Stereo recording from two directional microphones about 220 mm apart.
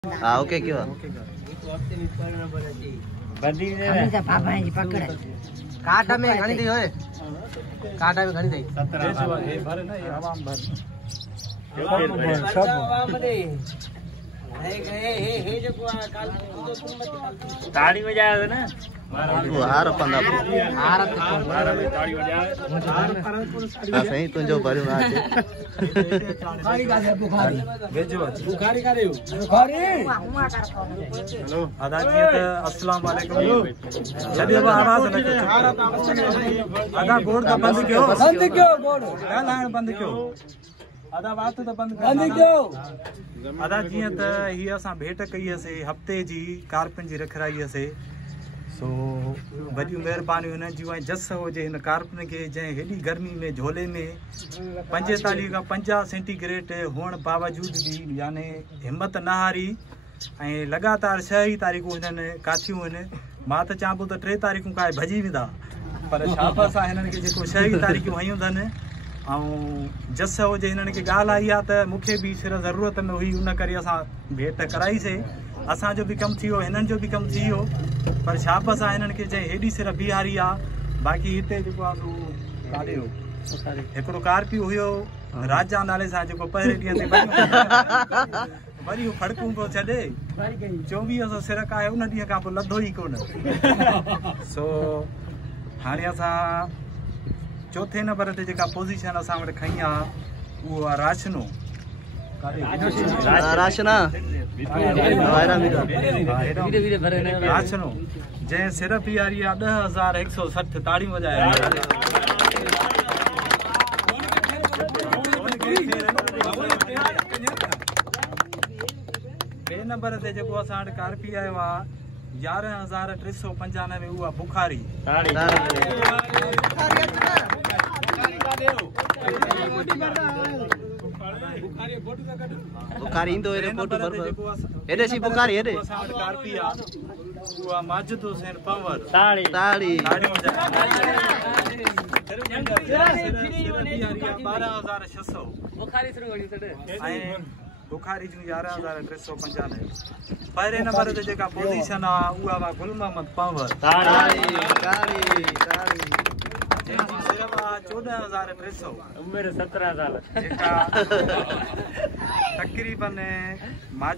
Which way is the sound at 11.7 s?
35° left (ahead or behind).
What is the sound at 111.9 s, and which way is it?
Speech, 35° left (ahead or behind).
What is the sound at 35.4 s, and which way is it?
Speech, 25° right (ahead or behind).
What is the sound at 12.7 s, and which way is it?
A man's voice, 25° left (ahead or behind).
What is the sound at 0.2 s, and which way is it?
Speech, centre (ahead or behind).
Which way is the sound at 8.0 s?
15° left (ahead or behind).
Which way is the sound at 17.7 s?
5° left (ahead or behind).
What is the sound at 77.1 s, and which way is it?
A man's voice, 10° left (ahead or behind).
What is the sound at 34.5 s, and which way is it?
A man's voice, centre (ahead or behind).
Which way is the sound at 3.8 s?
40° left (ahead or behind).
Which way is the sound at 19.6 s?
Centre (ahead or behind).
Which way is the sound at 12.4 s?
10° left (ahead or behind).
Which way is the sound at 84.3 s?
Centre (ahead or behind).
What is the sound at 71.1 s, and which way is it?
A man's voice, centre (ahead or behind).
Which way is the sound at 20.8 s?
25° left (ahead or behind).